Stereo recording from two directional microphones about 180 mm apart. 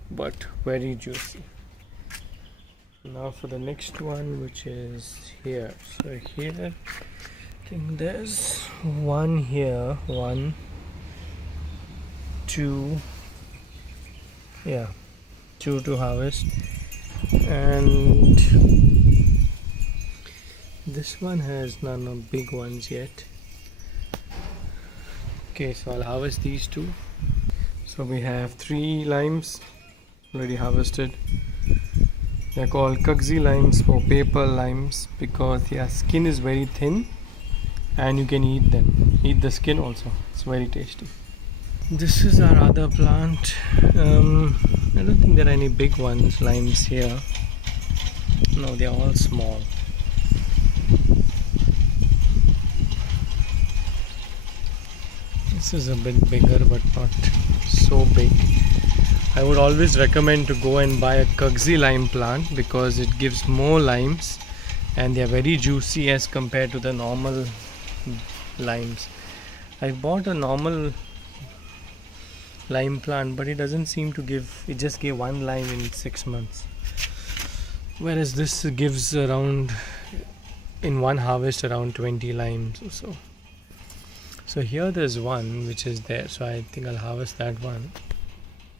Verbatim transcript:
but very juicy. Now for the next one, which is here. So here I think there's one here, one, two, yeah, two to harvest, and this one has none of big ones yet. Okay, so I'll harvest these two. So we have three limes already harvested. They're called Kagzi limes for paper limes because their skin is very thin and you can eat them. Eat the skin also. It's very tasty. This is our other plant. Um, I don't think there are any big ones, limes here. No, they're all small. This is a bit bigger but not so big. I would always recommend to go and buy a Kagzi lime plant because it gives more limes and they are very juicy as compared to the normal limes. I bought a normal lime plant but it doesn't seem to give, it just gave one lime in six months. Whereas this gives around, in one harvest, around twenty limes or so. So here there's one which is there, so I think I'll harvest that one.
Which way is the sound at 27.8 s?
5° right (ahead or behind).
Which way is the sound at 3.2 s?
5° right (ahead or behind).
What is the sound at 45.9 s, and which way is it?
Speech, 15° right (ahead or behind).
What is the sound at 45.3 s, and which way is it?
Speech, centre (ahead or behind).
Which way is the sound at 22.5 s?
20° right (ahead or behind).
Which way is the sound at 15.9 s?
Centre (ahead or behind).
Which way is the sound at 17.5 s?
10° left (ahead or behind).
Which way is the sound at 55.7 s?
5° right (ahead or behind).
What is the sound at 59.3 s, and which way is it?
Speech, 15° right (ahead or behind).